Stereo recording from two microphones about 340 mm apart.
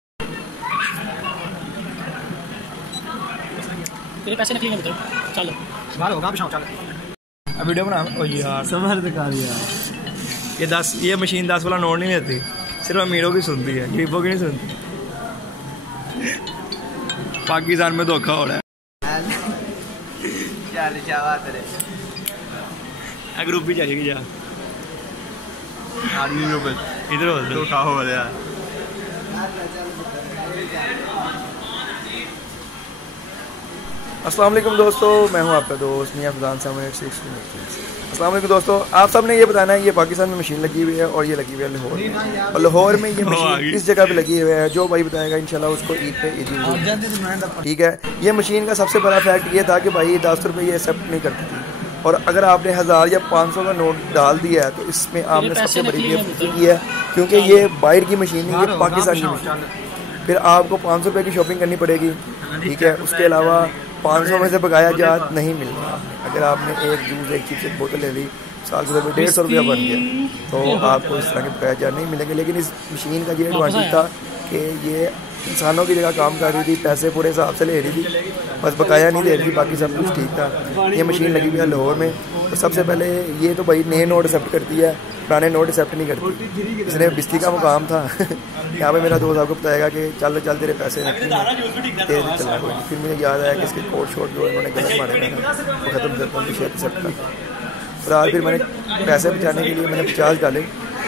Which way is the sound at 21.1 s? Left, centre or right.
Centre.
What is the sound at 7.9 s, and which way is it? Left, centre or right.
Speech, centre.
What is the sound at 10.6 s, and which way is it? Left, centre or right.
A man's voice, centre.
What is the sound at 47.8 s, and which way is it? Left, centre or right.
Speech, centre.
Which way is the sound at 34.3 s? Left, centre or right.
Centre.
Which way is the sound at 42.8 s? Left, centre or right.
Centre.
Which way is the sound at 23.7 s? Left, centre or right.
Left.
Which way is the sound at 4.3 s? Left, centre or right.
Centre.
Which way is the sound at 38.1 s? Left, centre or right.
Centre.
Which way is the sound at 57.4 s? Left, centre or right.
Centre.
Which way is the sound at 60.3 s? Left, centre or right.
Centre.